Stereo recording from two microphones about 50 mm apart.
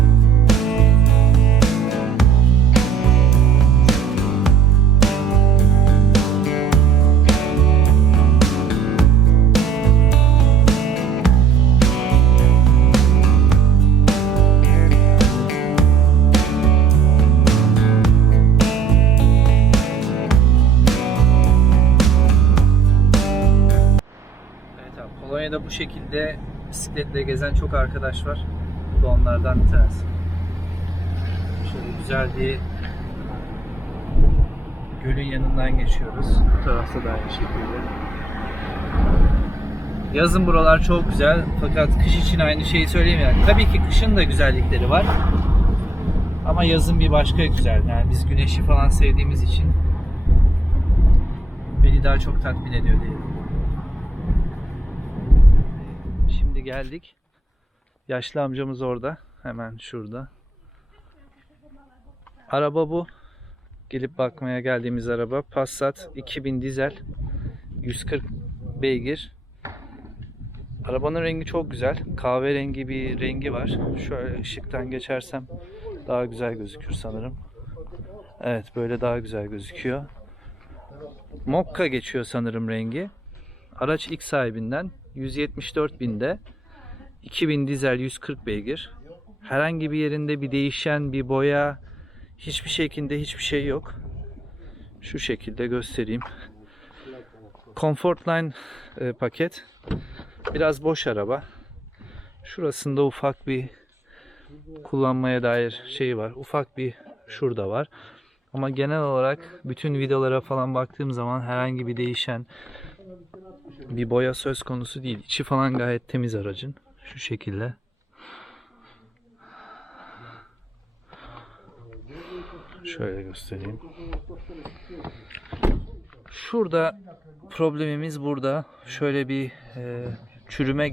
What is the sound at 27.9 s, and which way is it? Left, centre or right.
Speech, centre.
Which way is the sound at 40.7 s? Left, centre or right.
Centre.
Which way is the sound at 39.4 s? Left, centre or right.
Right.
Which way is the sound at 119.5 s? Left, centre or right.
Centre.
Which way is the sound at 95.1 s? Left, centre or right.
Centre.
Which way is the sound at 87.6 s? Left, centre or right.
Centre.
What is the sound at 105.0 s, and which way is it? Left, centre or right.
Speech, centre.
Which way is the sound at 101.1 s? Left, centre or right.
Right.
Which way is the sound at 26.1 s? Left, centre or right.
Centre.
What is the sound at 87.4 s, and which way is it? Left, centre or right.
Speech, centre.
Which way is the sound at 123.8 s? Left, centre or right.
Centre.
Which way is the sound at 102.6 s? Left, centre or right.
Centre.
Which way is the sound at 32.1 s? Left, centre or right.
Centre.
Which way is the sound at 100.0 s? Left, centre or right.
Centre.